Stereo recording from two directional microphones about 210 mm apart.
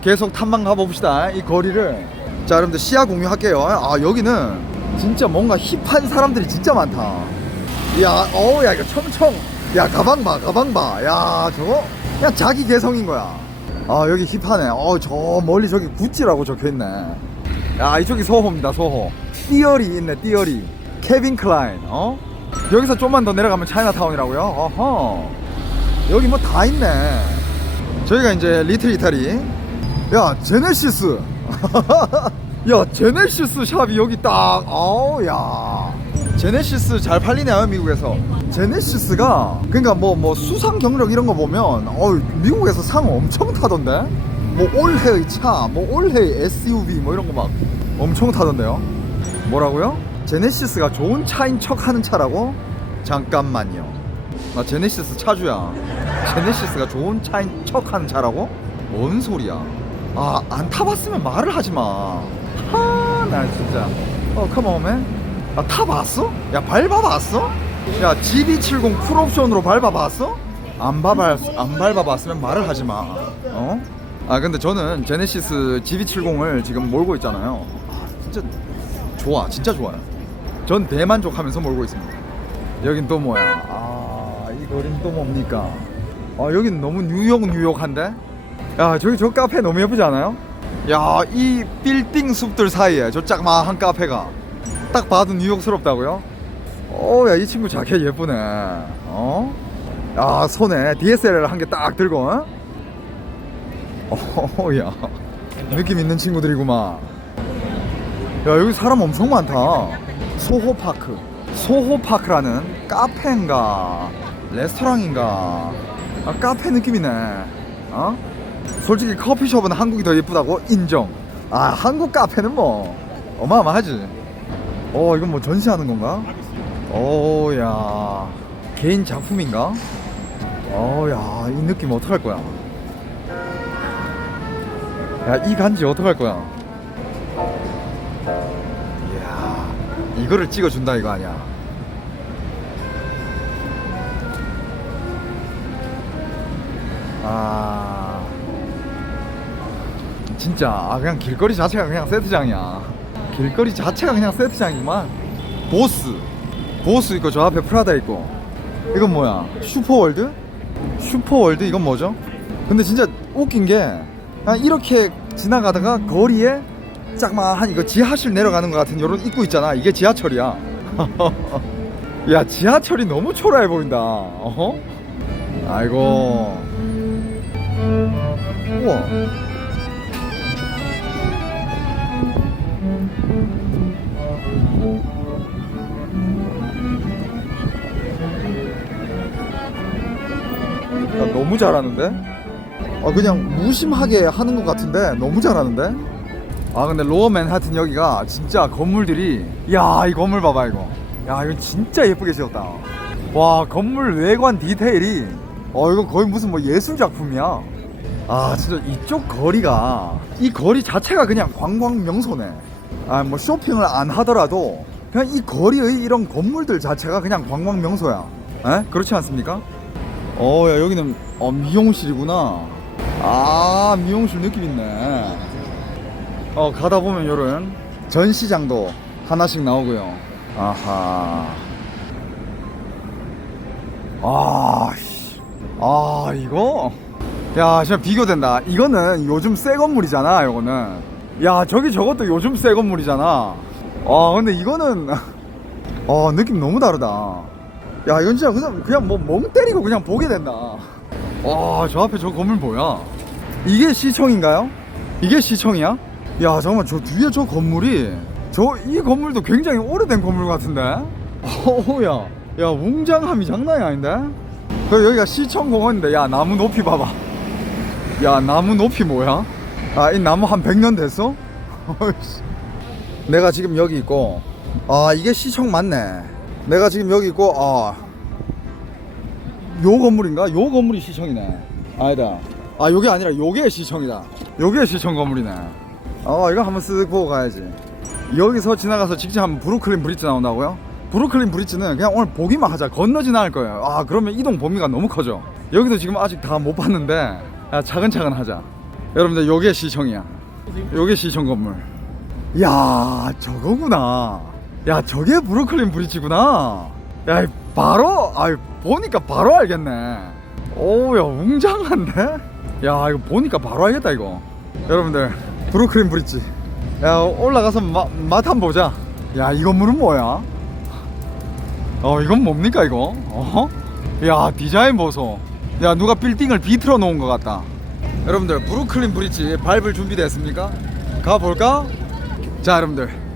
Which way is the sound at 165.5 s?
5° left (ahead or behind).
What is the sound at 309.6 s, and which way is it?
Speech, 5° left (ahead or behind).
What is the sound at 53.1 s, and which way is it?
Speech, centre (ahead or behind).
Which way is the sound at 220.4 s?
30° left (ahead or behind).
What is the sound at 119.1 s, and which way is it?
Speech, 5° left (ahead or behind).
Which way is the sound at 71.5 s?
5° right (ahead or behind).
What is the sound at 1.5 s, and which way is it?
Speech, 15° left (ahead or behind).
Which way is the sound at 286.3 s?
15° left (ahead or behind).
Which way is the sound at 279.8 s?
15° left (ahead or behind).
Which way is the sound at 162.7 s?
20° left (ahead or behind).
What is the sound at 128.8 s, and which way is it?
Speech, 10° left (ahead or behind).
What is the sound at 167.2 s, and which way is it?
Speech, 10° left (ahead or behind).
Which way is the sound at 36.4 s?
Centre (ahead or behind).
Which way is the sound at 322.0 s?
5° left (ahead or behind).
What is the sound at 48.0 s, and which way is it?
Speech, 10° left (ahead or behind).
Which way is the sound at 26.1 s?
10° left (ahead or behind).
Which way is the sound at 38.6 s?
15° left (ahead or behind).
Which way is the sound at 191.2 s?
10° left (ahead or behind).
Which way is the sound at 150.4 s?
10° left (ahead or behind).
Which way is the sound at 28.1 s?
Centre (ahead or behind).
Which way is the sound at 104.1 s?
10° left (ahead or behind).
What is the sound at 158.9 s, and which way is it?
Speech, 20° left (ahead or behind).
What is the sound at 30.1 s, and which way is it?
Speech, 15° left (ahead or behind).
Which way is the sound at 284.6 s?
10° left (ahead or behind).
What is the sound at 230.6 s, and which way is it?
A man's voice, 10° left (ahead or behind).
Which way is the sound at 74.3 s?
5° left (ahead or behind).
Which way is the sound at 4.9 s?
25° left (ahead or behind).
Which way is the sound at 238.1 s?
Centre (ahead or behind).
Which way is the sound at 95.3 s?
Centre (ahead or behind).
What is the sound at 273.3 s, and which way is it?
Speech, 10° left (ahead or behind).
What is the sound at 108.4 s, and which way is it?
A woman's voice, 10° left (ahead or behind).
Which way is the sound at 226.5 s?
5° left (ahead or behind).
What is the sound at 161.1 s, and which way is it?
Speech, 5° left (ahead or behind).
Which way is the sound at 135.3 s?
10° left (ahead or behind).